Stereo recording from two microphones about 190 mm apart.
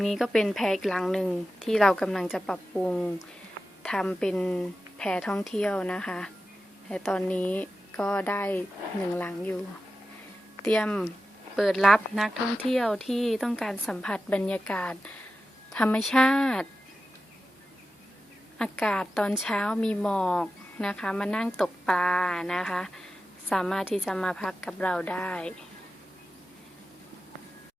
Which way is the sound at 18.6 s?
5° left (ahead or behind).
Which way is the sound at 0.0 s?
Centre (ahead or behind).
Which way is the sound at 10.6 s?
5° left (ahead or behind).